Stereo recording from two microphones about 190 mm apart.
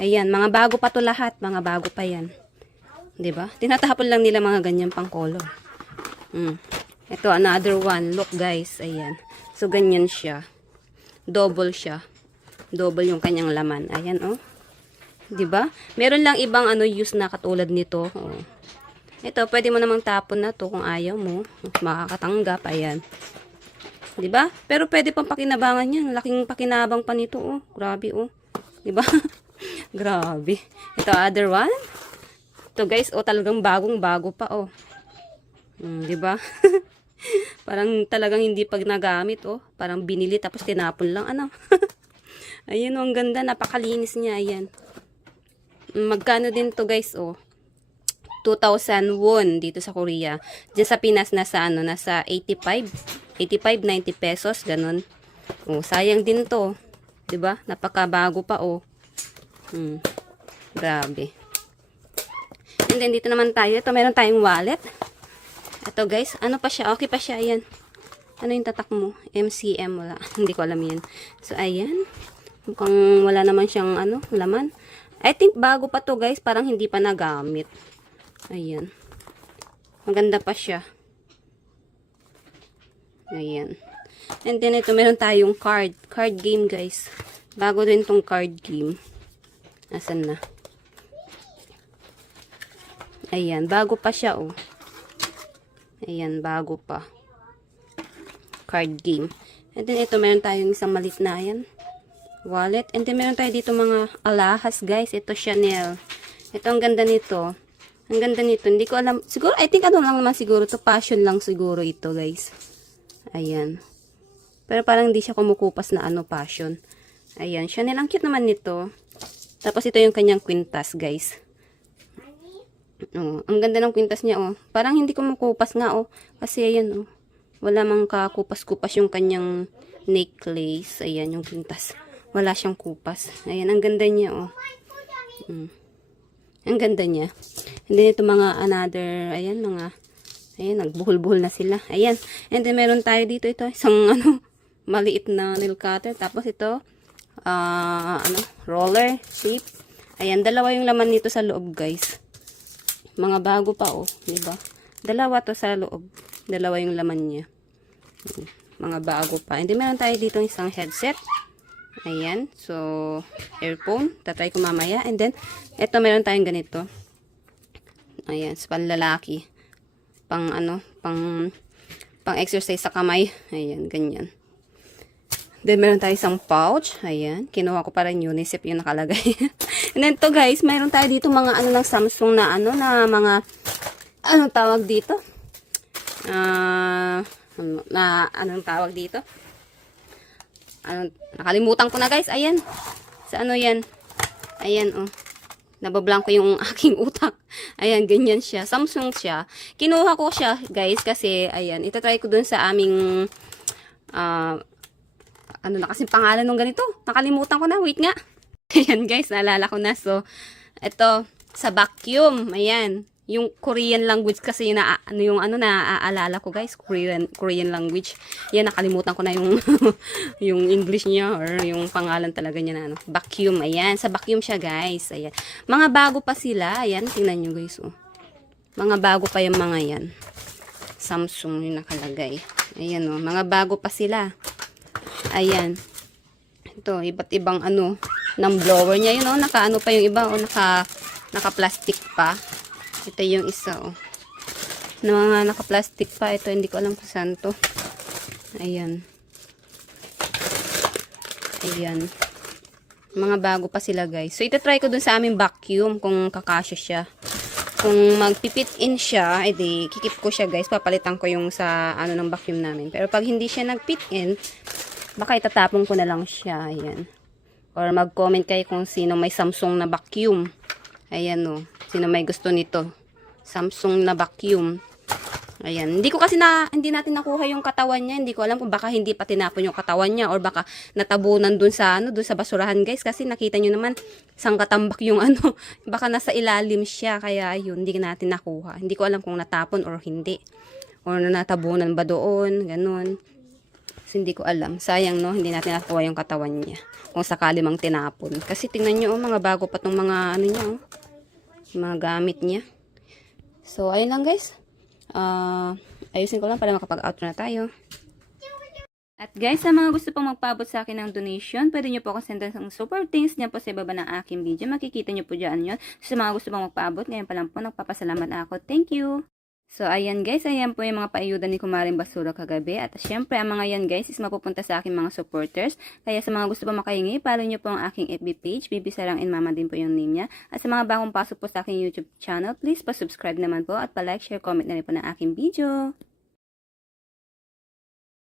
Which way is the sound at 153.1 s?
30° left (ahead or behind).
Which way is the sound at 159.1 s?
25° right (ahead or behind).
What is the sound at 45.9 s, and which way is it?
Speech, centre (ahead or behind).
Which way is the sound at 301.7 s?
10° left (ahead or behind).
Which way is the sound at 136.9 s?
20° left (ahead or behind).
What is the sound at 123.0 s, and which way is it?
A woman's voice, 5° right (ahead or behind).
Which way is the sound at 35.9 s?
Centre (ahead or behind).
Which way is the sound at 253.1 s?
Centre (ahead or behind).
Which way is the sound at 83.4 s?
5° right (ahead or behind).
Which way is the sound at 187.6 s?
15° left (ahead or behind).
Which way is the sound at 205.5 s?
15° right (ahead or behind).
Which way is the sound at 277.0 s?
15° left (ahead or behind).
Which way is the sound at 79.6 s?
5° right (ahead or behind).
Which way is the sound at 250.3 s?
5° right (ahead or behind).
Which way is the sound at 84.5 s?
30° right (ahead or behind).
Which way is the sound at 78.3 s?
5° right (ahead or behind).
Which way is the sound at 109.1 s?
20° right (ahead or behind).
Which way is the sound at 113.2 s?
15° right (ahead or behind).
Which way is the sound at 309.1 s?
10° left (ahead or behind).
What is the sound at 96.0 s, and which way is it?
A woman's voice, centre (ahead or behind).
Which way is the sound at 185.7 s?
5° left (ahead or behind).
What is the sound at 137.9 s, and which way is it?
A woman's voice, 35° left (ahead or behind).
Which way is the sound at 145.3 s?
15° right (ahead or behind).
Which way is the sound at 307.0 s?
10° left (ahead or behind).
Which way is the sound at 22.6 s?
Centre (ahead or behind).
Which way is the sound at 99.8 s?
25° right (ahead or behind).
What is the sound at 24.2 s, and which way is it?
A woman's voice, centre (ahead or behind).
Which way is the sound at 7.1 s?
10° left (ahead or behind).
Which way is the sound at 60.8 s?
Centre (ahead or behind).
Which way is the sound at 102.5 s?
20° right (ahead or behind).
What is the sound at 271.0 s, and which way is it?
A woman's voice, centre (ahead or behind).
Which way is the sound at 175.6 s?
10° right (ahead or behind).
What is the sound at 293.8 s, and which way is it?
Speech, 10° left (ahead or behind).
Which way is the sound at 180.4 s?
5° left (ahead or behind).